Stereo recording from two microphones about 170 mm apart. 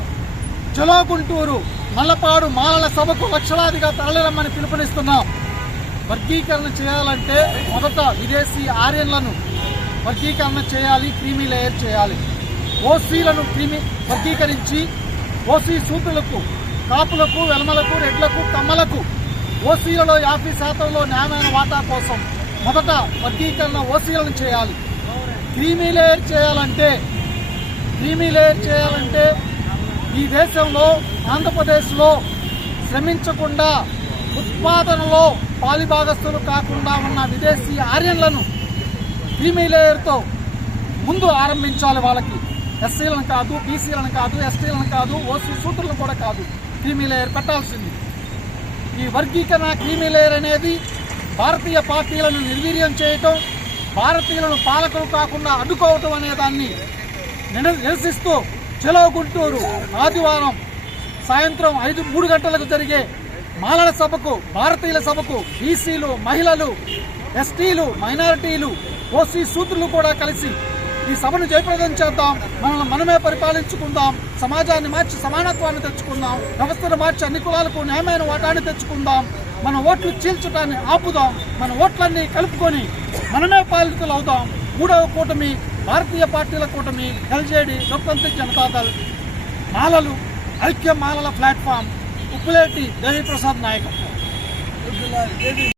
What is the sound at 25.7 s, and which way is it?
Speech, 35° left (ahead or behind).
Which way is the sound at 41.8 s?
10° left (ahead or behind).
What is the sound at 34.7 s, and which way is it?
Speech, 30° left (ahead or behind).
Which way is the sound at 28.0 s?
35° left (ahead or behind).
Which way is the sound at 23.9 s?
30° left (ahead or behind).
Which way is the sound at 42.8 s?
30° left (ahead or behind).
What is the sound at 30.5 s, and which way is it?
Speech, 5° left (ahead or behind).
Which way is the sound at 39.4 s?
35° left (ahead or behind).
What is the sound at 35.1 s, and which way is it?
Speech, 5° left (ahead or behind).